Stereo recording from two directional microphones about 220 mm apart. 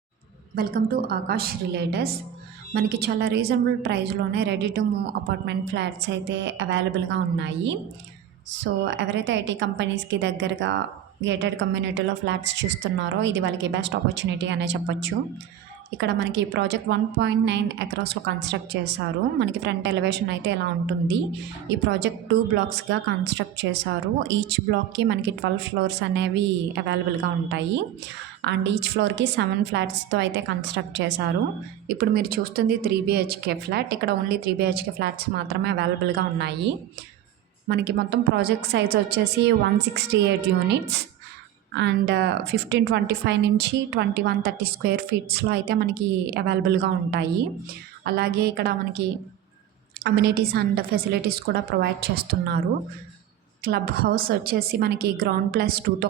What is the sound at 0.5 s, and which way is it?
A woman's voice, 40° right (ahead or behind).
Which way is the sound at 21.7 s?
55° right (ahead or behind).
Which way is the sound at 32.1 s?
40° right (ahead or behind).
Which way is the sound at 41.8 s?
50° right (ahead or behind).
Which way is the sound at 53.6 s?
45° right (ahead or behind).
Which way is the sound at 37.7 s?
45° right (ahead or behind).